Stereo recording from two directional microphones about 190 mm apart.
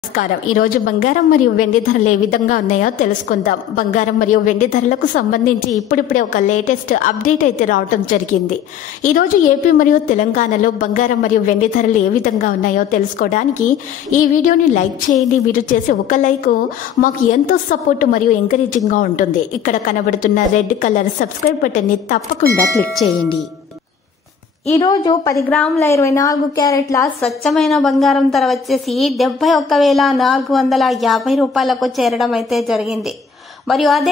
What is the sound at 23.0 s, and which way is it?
A woman's voice, 30° left (ahead or behind).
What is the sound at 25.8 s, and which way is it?
A woman's voice, 15° left (ahead or behind).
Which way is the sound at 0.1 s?
45° left (ahead or behind).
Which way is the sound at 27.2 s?
Centre (ahead or behind).